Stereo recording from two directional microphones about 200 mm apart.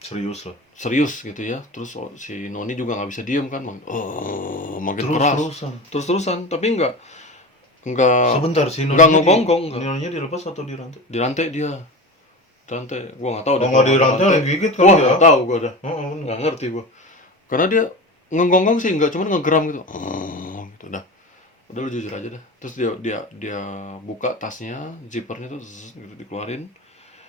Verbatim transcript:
Serius lah. Serius gitu ya. Terus oh, si Noni juga nggak bisa diem kan, oh, makin terus, keras. Terus-terusan. Terus-terusan, tapi nggak nggak. Sebentar si Noni. Nggak ngegonggong. Noninya dilepas atau dirantai? Dirantai dia. Dirantai. Gua nggak tahu. Oh nggak dirantai yang gigit kali ya? Wah nggak tahu gua dah. Oh, nggak ngerti gua. Karena dia ngegonggong sih nggak, cuma ngegeram gitu. Oh, gitu dah. Udah lu jujur aja dah. Terus dia dia dia buka tasnya, zippernya tuh gitu, dikeluarin.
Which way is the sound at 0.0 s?
30° left (ahead or behind).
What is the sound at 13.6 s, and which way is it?
Speech, 35° left (ahead or behind).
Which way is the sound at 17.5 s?
45° left (ahead or behind).